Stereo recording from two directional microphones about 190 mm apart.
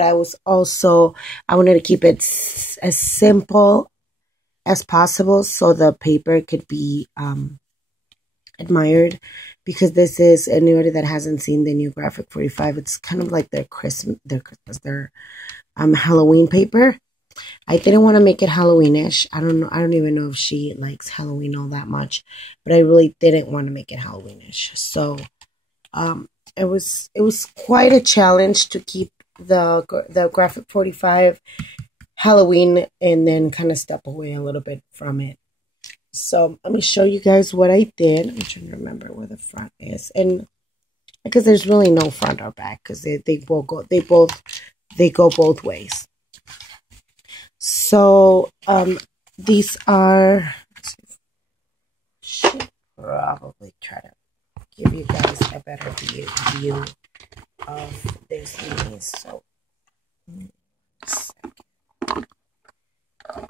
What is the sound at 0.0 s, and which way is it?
Speech, 30° left (ahead or behind).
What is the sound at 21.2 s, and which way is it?
Speech, 35° left (ahead or behind).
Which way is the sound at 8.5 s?
20° left (ahead or behind).